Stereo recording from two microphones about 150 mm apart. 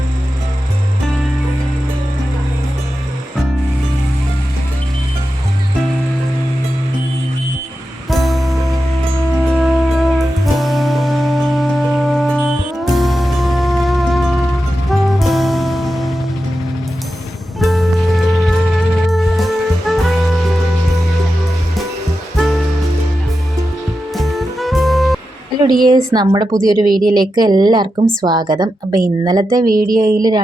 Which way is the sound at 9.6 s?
Centre (ahead or behind).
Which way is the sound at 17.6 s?
Centre (ahead or behind).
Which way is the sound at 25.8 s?
30° right (ahead or behind).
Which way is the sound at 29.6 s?
65° right (ahead or behind).